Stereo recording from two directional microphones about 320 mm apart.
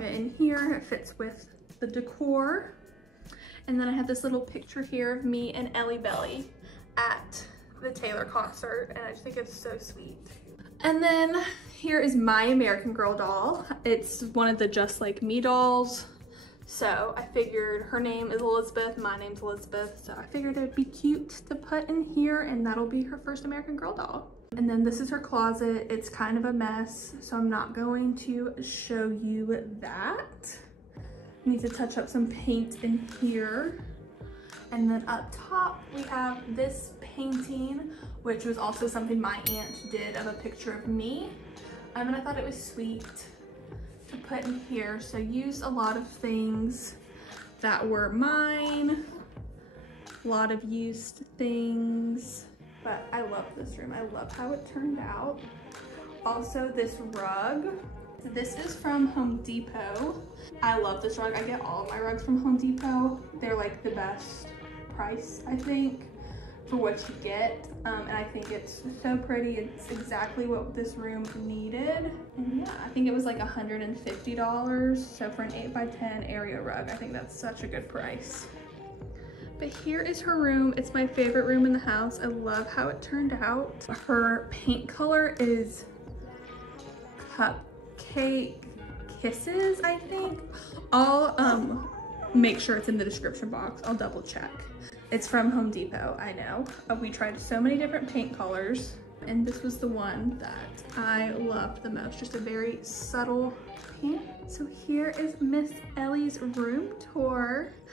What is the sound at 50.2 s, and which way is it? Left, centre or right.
A woman's voice, centre.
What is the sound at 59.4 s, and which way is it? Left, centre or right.
A woman's voice, centre.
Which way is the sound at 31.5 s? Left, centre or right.
Centre.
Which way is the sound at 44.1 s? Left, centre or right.
Centre.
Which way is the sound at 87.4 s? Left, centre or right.
Centre.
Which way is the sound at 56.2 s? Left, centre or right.
Centre.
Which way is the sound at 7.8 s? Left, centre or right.
Centre.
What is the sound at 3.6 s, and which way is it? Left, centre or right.
A woman's voice, centre.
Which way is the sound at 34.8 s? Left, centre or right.
Centre.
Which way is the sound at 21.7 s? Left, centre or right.
Centre.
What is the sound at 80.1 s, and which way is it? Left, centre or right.
A woman's voice, centre.